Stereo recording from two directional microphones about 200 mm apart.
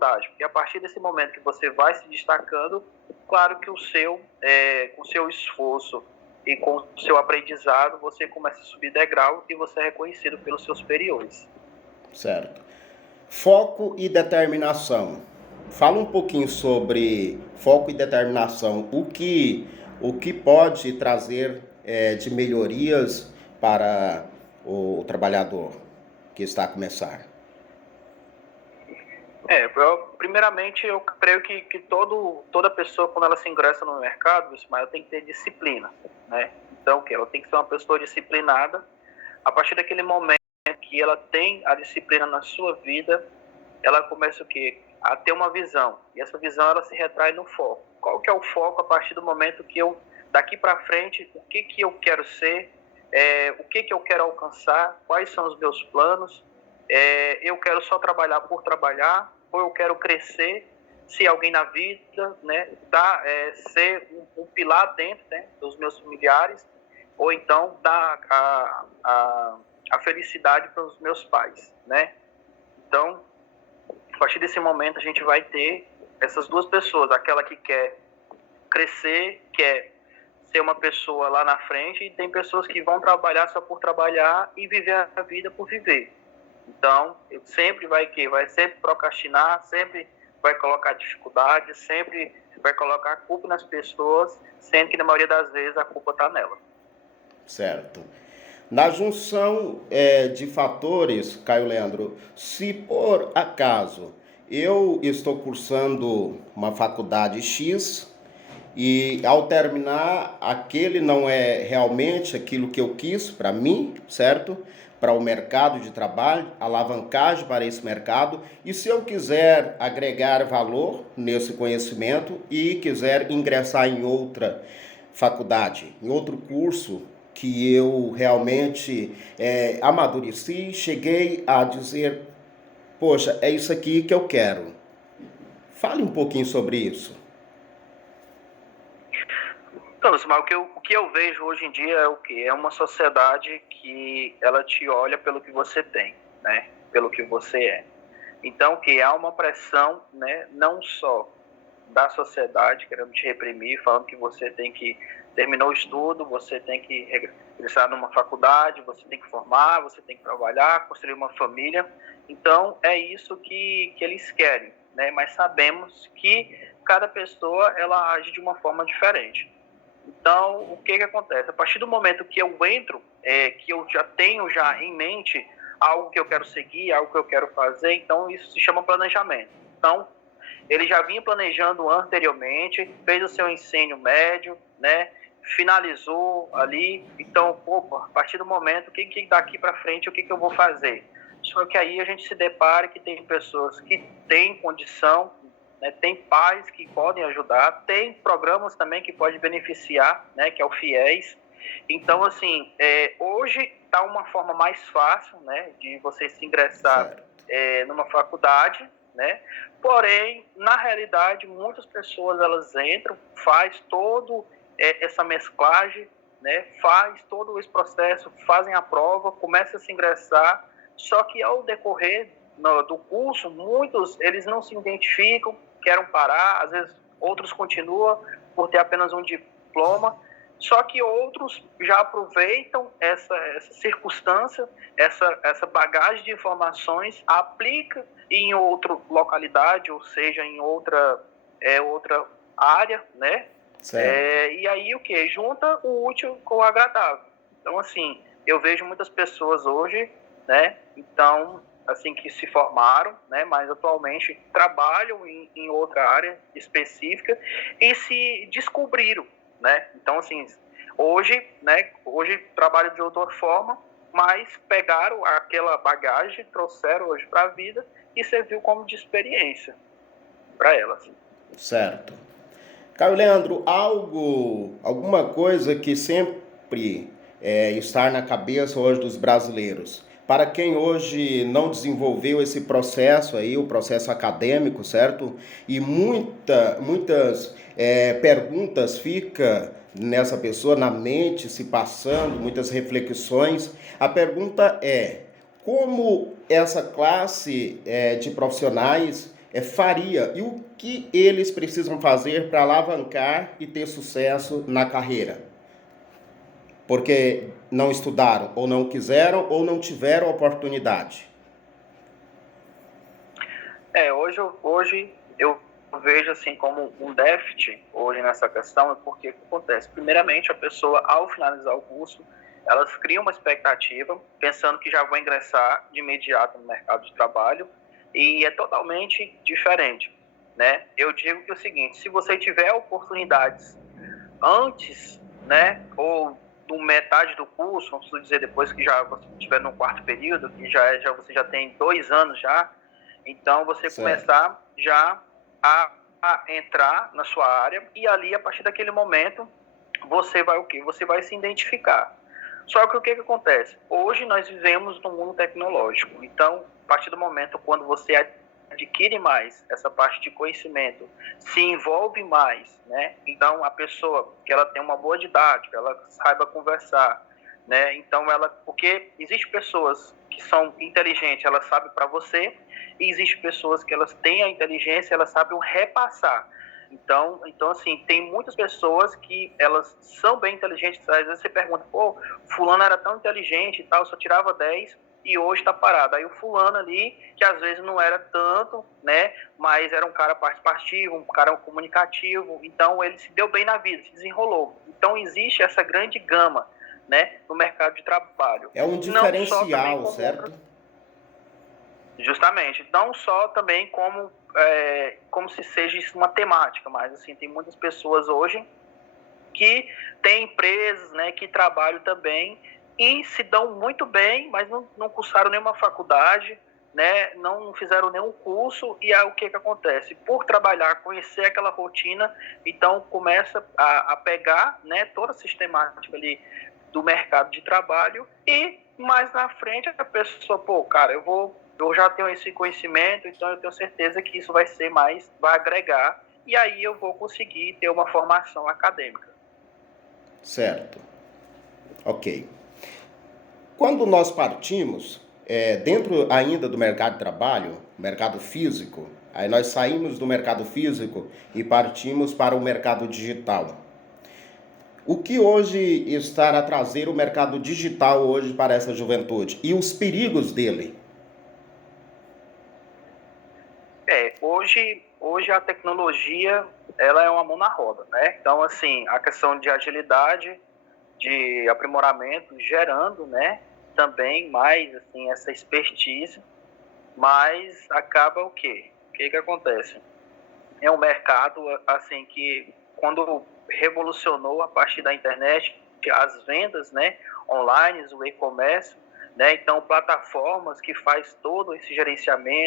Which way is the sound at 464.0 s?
45° left (ahead or behind).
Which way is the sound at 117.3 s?
15° right (ahead or behind).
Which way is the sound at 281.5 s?
15° right (ahead or behind).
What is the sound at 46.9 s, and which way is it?
Speech, 45° left (ahead or behind).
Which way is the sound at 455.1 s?
15° right (ahead or behind).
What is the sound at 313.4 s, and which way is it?
A man's voice, 45° left (ahead or behind).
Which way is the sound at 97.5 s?
15° right (ahead or behind).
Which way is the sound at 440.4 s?
15° right (ahead or behind).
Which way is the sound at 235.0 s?
45° left (ahead or behind).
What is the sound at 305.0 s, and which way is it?
Speech, 15° right (ahead or behind).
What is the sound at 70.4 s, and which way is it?
A man's voice, 45° left (ahead or behind).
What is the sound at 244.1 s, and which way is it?
A man's voice, 45° left (ahead or behind).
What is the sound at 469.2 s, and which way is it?
A man's voice, 45° left (ahead or behind).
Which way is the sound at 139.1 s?
40° left (ahead or behind).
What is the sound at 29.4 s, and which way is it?
A man's voice, 45° left (ahead or behind).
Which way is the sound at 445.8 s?
15° right (ahead or behind).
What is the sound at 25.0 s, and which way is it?
Speech, 10° right (ahead or behind).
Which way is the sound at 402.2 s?
45° left (ahead or behind).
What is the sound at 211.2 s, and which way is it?
A man's voice, 45° left (ahead or behind).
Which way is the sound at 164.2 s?
45° left (ahead or behind).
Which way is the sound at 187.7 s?
45° left (ahead or behind).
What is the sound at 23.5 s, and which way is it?
Speech, 15° right (ahead or behind).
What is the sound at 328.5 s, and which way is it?
A man's voice, 45° left (ahead or behind).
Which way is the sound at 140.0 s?
45° left (ahead or behind).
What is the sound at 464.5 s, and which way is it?
A man's voice, 40° left (ahead or behind).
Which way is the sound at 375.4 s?
45° left (ahead or behind).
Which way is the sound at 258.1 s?
45° left (ahead or behind).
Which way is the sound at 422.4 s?
40° left (ahead or behind).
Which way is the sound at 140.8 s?
45° left (ahead or behind).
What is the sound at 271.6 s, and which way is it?
Speech, 15° right (ahead or behind).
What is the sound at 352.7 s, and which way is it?
Speech, 45° left (ahead or behind).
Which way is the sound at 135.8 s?
15° right (ahead or behind).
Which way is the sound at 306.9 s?
10° right (ahead or behind).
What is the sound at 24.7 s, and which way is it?
Speech, 10° left (ahead or behind).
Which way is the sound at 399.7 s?
15° right (ahead or behind).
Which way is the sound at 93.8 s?
45° left (ahead or behind).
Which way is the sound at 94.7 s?
45° left (ahead or behind).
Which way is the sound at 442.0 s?
15° right (ahead or behind).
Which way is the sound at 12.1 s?
15° right (ahead or behind).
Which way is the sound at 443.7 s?
15° right (ahead or behind).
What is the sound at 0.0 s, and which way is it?
A man's voice, 45° left (ahead or behind).